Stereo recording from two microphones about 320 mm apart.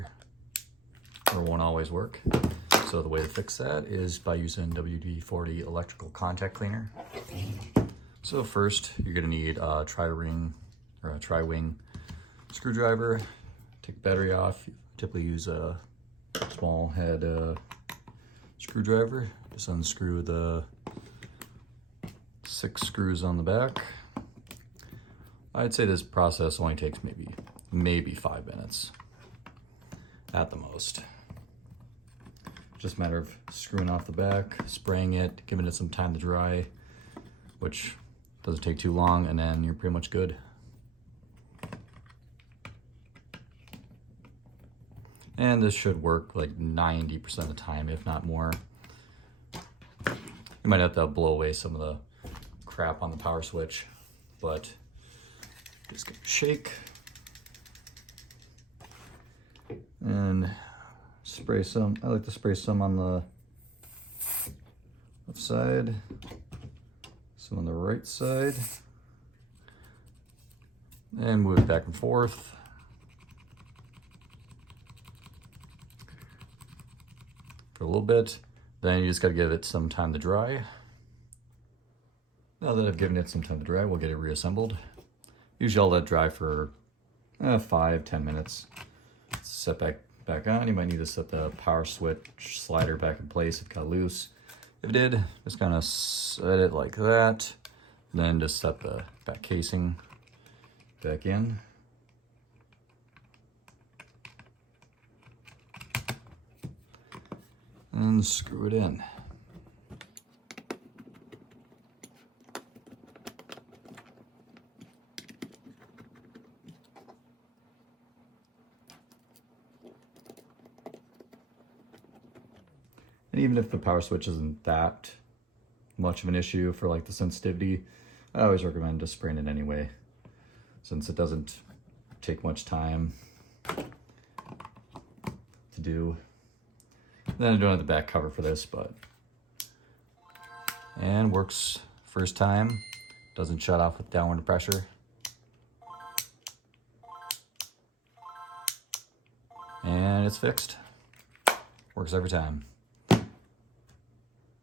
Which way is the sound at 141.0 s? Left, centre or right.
Centre.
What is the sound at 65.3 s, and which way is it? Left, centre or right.
Speech, centre.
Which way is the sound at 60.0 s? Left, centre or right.
Centre.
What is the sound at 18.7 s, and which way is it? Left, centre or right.
Speech, right.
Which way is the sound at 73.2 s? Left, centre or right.
Centre.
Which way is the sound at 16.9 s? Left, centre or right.
Right.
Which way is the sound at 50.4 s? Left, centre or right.
Centre.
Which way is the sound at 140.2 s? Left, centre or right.
Centre.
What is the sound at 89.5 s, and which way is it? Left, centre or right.
Speech, centre.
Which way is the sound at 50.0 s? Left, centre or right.
Centre.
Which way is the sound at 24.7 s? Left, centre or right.
Centre.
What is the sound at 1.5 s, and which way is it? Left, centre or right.
Speech, centre.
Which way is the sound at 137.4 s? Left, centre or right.
Centre.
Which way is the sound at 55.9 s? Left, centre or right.
Centre.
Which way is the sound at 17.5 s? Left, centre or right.
Centre.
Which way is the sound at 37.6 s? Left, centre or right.
Centre.